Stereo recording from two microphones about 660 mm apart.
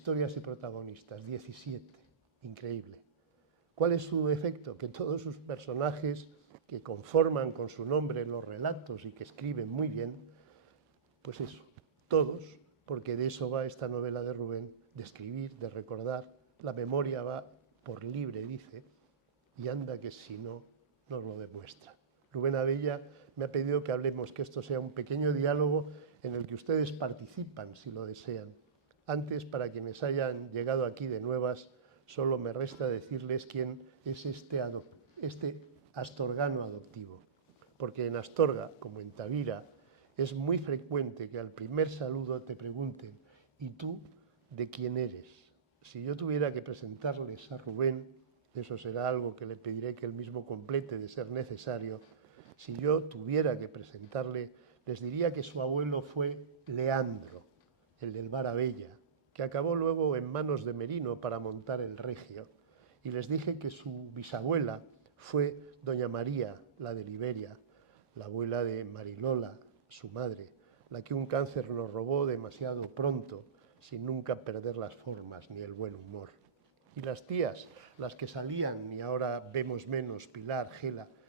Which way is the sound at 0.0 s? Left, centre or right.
Right.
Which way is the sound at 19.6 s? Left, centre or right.
Right.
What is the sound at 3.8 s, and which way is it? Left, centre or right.
Speech, right.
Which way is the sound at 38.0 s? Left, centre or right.
Right.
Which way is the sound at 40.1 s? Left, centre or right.
Right.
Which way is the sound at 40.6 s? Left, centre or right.
Right.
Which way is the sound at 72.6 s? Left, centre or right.
Right.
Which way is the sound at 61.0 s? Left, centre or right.
Right.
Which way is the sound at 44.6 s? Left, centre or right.
Right.